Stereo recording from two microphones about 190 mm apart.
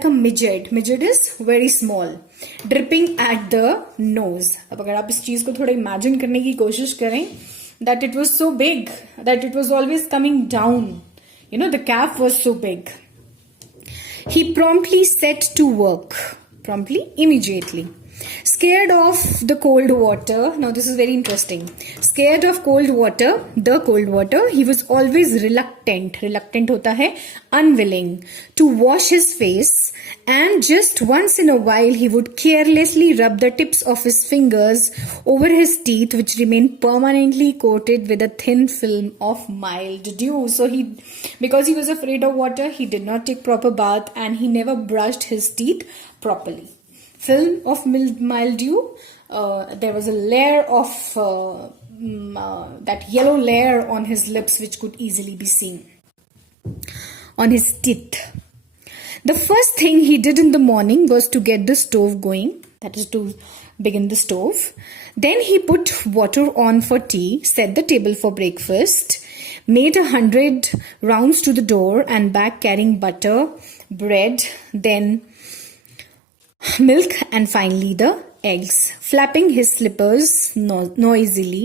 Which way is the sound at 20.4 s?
60° right (ahead or behind).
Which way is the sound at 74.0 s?
50° right (ahead or behind).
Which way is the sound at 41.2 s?
40° right (ahead or behind).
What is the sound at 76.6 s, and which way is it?
Speech, 60° right (ahead or behind).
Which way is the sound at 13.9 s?
65° right (ahead or behind).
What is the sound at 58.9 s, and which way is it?
Speech, 60° right (ahead or behind).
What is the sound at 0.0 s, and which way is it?
A woman's voice, 65° right (ahead or behind).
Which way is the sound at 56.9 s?
65° right (ahead or behind).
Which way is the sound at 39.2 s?
40° right (ahead or behind).